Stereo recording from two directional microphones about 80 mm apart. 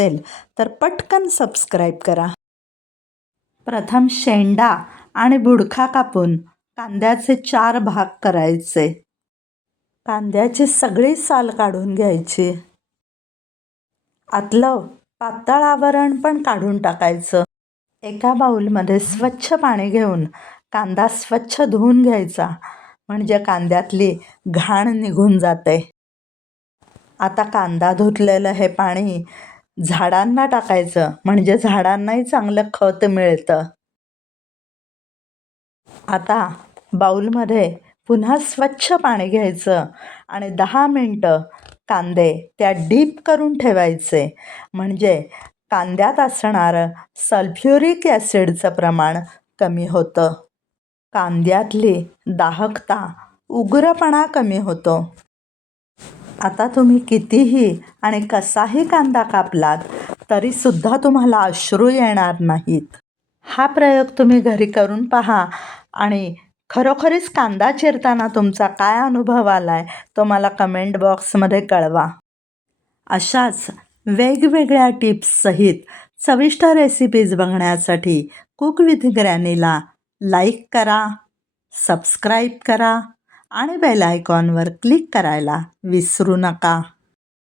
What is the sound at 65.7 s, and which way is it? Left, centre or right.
A woman's voice, centre.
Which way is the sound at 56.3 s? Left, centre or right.
Centre.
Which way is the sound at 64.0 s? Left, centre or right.
Centre.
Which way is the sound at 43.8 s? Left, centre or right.
Centre.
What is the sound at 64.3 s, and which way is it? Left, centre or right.
A woman's voice, centre.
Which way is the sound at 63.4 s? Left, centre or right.
Centre.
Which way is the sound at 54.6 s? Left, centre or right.
Centre.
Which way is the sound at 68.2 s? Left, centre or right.
Centre.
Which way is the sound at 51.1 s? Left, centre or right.
Left.